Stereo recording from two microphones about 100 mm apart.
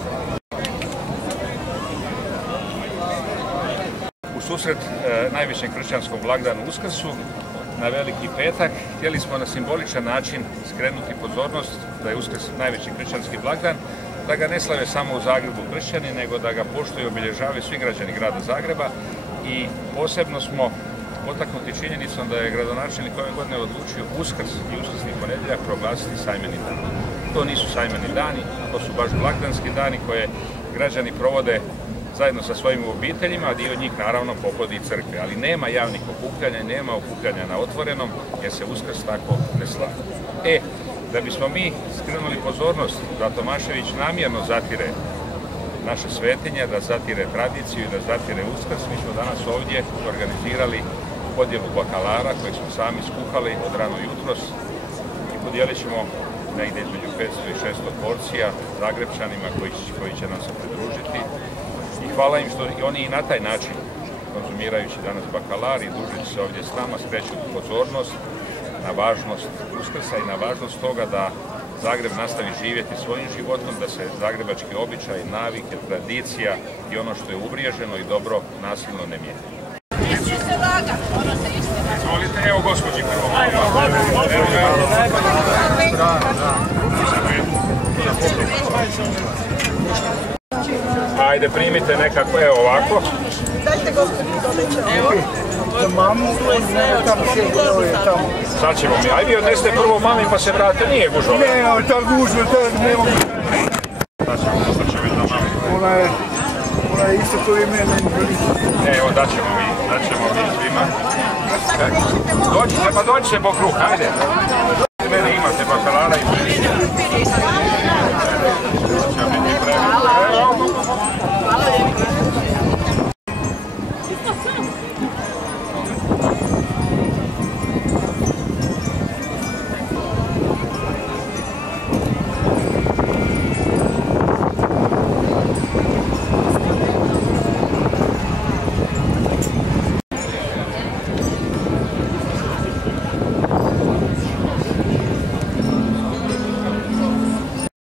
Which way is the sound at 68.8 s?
15° right (ahead or behind).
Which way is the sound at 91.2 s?
15° left (ahead or behind).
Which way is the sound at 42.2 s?
15° right (ahead or behind).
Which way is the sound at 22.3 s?
10° right (ahead or behind).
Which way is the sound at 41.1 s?
15° right (ahead or behind).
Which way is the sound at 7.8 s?
10° right (ahead or behind).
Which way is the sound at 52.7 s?
15° right (ahead or behind).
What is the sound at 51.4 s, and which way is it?
Speech, 15° right (ahead or behind).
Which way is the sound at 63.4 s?
15° right (ahead or behind).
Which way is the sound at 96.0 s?
15° left (ahead or behind).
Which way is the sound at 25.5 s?
15° right (ahead or behind).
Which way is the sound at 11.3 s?
10° right (ahead or behind).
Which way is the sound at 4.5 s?
10° right (ahead or behind).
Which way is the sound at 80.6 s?
Centre (ahead or behind).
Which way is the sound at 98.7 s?
Centre (ahead or behind).